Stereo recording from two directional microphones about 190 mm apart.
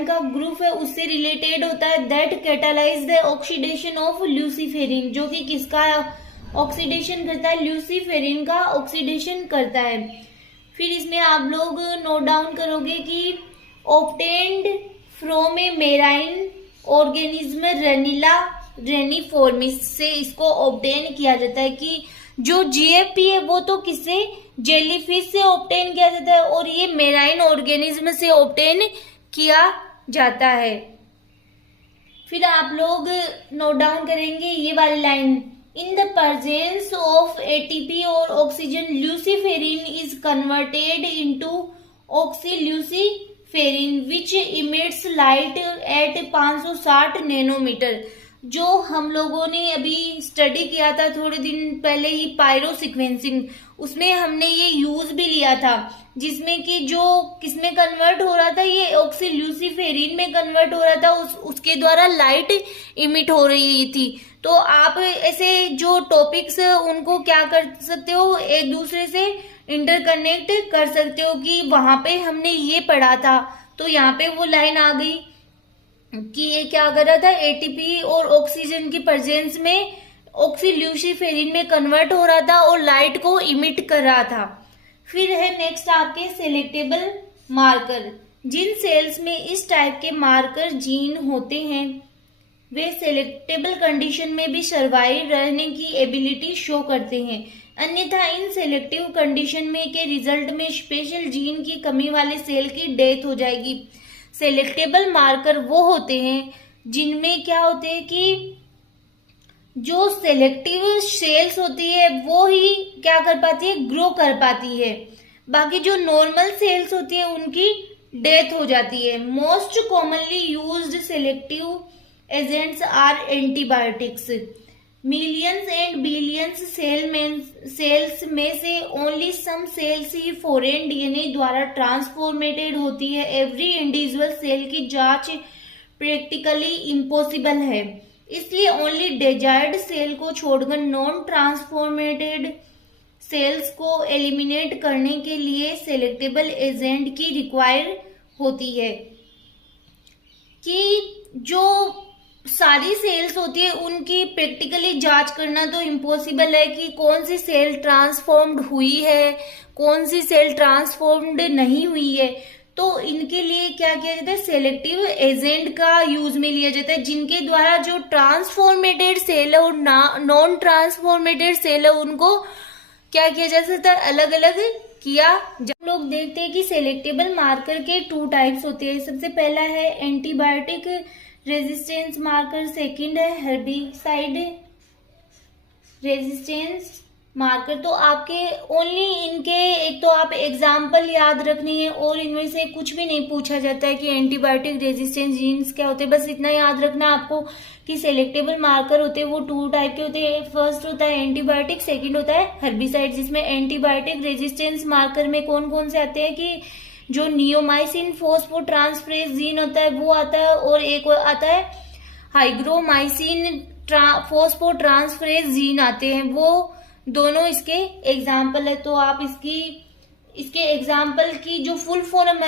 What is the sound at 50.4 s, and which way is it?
A woman's voice, 45° left (ahead or behind).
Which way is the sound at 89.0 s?
45° left (ahead or behind).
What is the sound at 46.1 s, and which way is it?
A woman's voice, 35° left (ahead or behind).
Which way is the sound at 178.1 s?
45° left (ahead or behind).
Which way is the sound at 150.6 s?
45° left (ahead or behind).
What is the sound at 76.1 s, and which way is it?
A woman's voice, 45° left (ahead or behind).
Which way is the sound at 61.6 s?
55° left (ahead or behind).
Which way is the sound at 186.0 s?
35° left (ahead or behind).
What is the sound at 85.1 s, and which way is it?
A woman's voice, 40° left (ahead or behind).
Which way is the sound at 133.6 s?
40° left (ahead or behind).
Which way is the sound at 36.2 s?
30° left (ahead or behind).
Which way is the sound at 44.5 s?
35° left (ahead or behind).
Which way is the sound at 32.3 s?
35° left (ahead or behind).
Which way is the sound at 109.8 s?
40° left (ahead or behind).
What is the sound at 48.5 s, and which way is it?
Speech, 25° left (ahead or behind).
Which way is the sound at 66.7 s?
50° left (ahead or behind).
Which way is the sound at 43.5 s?
35° left (ahead or behind).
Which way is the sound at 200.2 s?
35° left (ahead or behind).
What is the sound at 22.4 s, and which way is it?
A woman's voice, 50° left (ahead or behind).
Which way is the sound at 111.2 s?
45° left (ahead or behind).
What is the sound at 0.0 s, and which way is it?
Speech, 35° left (ahead or behind).